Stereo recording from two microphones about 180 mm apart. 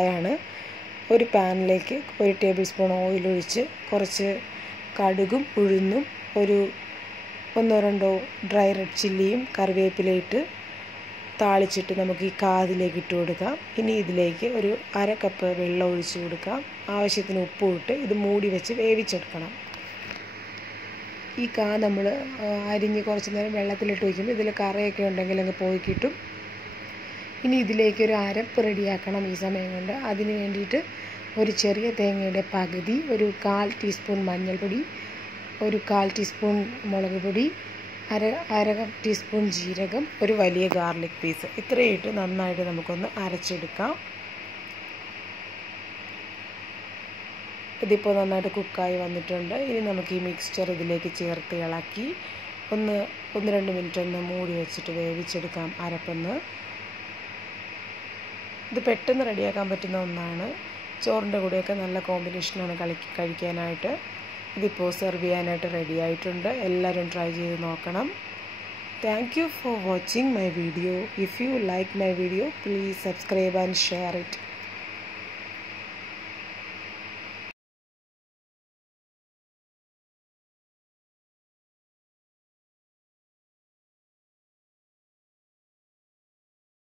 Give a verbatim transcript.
ആണ്. ഒരു പാനിലേക്ക് ഒരു ടേബിൾ സ്പൂൺ ഓയിൽ ഒഴിച്ച് കുറച്ച് കടുകും ഉഴുന്നും ഒരു ഒന്നോ രണ്ടോ ഡ്രൈ റെഡ് ചില്ലിയും കറിവേപ്പിലയിട്ട് താളിച്ചിട്ട് നമുക്ക് ഈ കാതിലേക്ക് ഇട്ട് കൊടുക്കാം. ഇനി ഇതിലേക്ക് ഒരു അര കപ്പ് വെള്ളം ഒഴിച്ച് കൊടുക്കാം. ആവശ്യത്തിന് ഉപ്പും ഇട്ട് ഇത് മൂടി വെച്ച് വേവിച്ചെടുക്കണം. ഈ കാ നമ്മൾ അരിഞ്ഞ് കുറച്ച് നേരം വെള്ളത്തിലിട്ട് വയ്ക്കുമ്പോൾ ഇതിൽ കറയൊക്കെ ഉണ്ടെങ്കിൽ അങ്ങ് പോയി കിട്ടും. ഇനി ഇതിലേക്ക് ഒരു അരപ്പ് റെഡിയാക്കണം ഈ സമയം കൊണ്ട്. അതിന് വേണ്ടിയിട്ട് ഒരു ചെറിയ തേങ്ങയുടെ പകുതി, ഒരു കാൽ ടീസ്പൂൺ മഞ്ഞൾപ്പൊടി, ഒരു കാൽ ടീസ്പൂൺ മുളക് പൊടി, അര അര ടീസ്പൂൺ ജീരകം, ഒരു വലിയ ഗാർലിക് പീസ്, ഇത്രയും ഇട്ട് നന്നായിട്ട് നമുക്കൊന്ന് അരച്ചെടുക്കാം. ഇതിപ്പോൾ നന്നായിട്ട് കുക്കായി വന്നിട്ടുണ്ട്. ഇനി നമുക്ക് ഈ മിക്സ്ചർ ഇതിലേക്ക് ചേർത്ത് ഇളക്കി ഒന്ന് ഒന്ന് രണ്ട് മിനിറ്റ് ഒന്ന് മൂടി വെച്ചിട്ട് വേവിച്ചെടുക്കാം അരപ്പൊന്ന്. ഇത് പെട്ടെന്ന് റെഡിയാക്കാൻ പറ്റുന്ന ഒന്നാണ്. ചോറിൻ്റെ കൂടെയൊക്കെ നല്ല കോമ്പിനേഷനാണ് കളിക്ക് കഴിക്കാനായിട്ട്. ഇതിപ്പോൾ സെർവ് ചെയ്യാനായിട്ട് റെഡി ആയിട്ടുണ്ട്. എല്ലാവരും ട്രൈ ചെയ്ത് നോക്കണം. Thank you for watching my video. If you like my video please subscribe and share it.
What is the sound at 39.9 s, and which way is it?
A woman's voice, centre (ahead or behind).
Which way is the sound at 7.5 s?
Centre (ahead or behind).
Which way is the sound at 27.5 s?
Centre (ahead or behind).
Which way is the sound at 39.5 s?
20° left (ahead or behind).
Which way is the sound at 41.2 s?
10° right (ahead or behind).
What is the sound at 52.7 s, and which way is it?
Speech, centre (ahead or behind).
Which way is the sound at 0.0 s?
Centre (ahead or behind).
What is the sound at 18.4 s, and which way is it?
Speech, centre (ahead or behind).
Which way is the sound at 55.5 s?
Centre (ahead or behind).